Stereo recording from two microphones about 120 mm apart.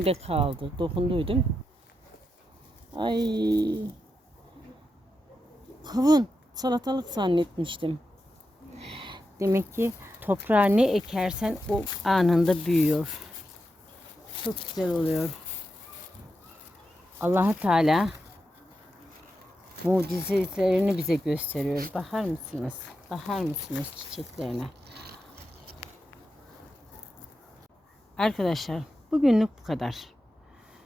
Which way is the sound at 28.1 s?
5° left (ahead or behind).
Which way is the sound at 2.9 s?
40° right (ahead or behind).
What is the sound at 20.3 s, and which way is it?
Speech, 5° right (ahead or behind).